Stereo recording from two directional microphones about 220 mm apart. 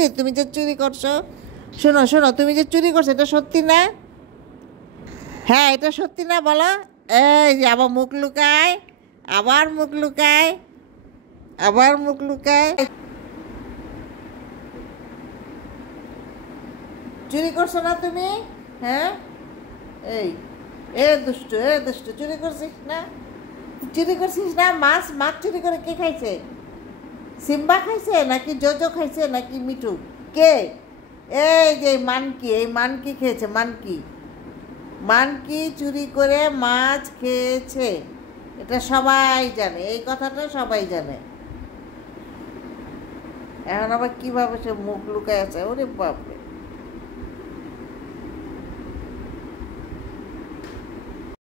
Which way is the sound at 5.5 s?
80° right.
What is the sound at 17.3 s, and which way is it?
A woman's voice, 15° left (ahead or behind).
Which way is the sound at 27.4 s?
10° left (ahead or behind).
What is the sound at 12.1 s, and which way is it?
Speech, 40° right (ahead or behind).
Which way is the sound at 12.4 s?
60° right (ahead or behind).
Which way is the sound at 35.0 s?
15° left (ahead or behind).